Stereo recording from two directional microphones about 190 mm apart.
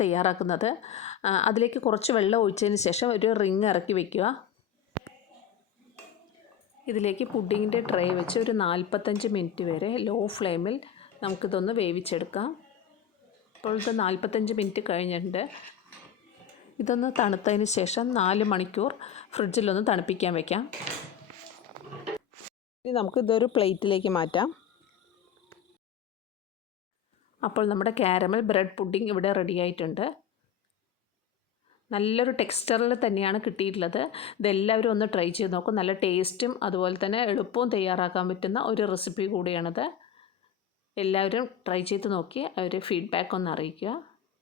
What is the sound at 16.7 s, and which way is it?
A woman's voice, 40° left (ahead or behind).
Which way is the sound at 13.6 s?
35° left (ahead or behind).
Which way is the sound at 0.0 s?
35° left (ahead or behind).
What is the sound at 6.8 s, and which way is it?
A woman's voice, 35° left (ahead or behind).